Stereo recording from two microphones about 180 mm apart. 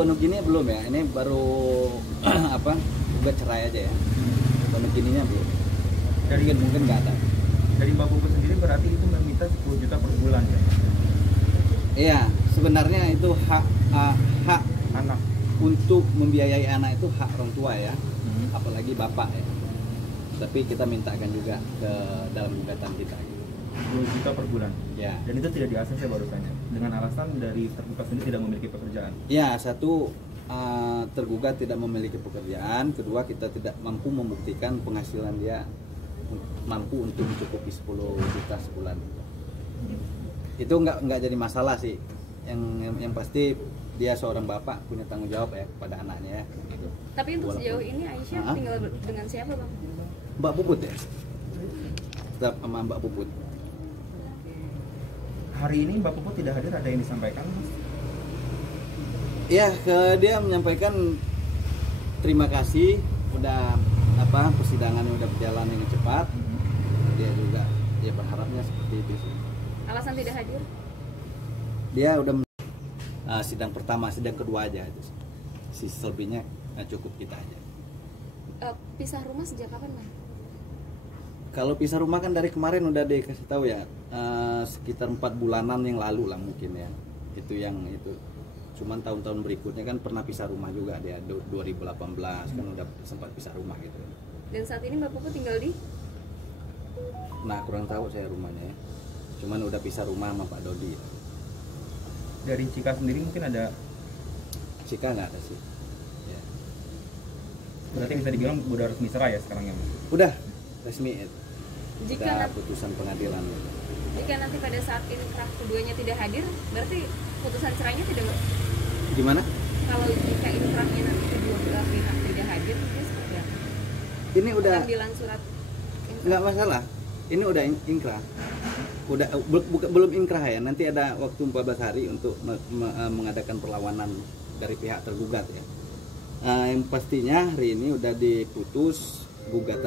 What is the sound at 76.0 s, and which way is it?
Speech, 35° right (ahead or behind).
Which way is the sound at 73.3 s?
30° right (ahead or behind).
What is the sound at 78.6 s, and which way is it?
A woman's voice, 50° right (ahead or behind).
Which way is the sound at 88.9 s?
35° right (ahead or behind).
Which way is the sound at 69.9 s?
55° right (ahead or behind).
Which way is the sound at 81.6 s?
35° right (ahead or behind).